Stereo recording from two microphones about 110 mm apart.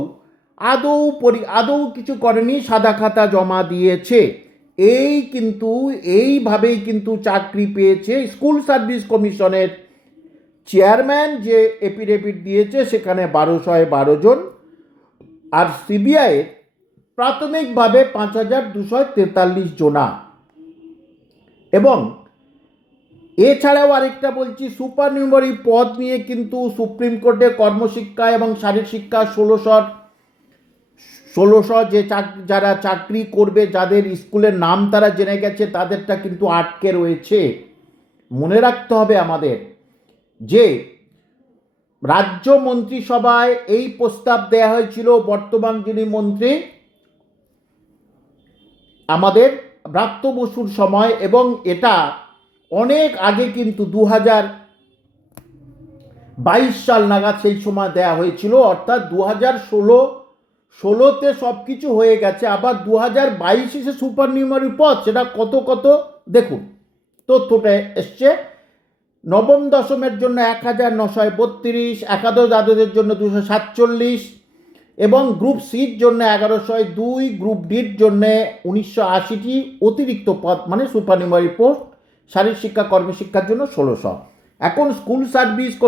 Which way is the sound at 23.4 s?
20° left (ahead or behind).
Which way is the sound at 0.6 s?
15° left (ahead or behind).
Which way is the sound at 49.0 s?
15° left (ahead or behind).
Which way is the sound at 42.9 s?
15° left (ahead or behind).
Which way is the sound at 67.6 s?
15° left (ahead or behind).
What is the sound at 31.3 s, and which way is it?
Speech, 10° left (ahead or behind).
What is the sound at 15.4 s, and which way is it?
Speech, 20° left (ahead or behind).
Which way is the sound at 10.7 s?
20° left (ahead or behind).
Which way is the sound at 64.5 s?
15° left (ahead or behind).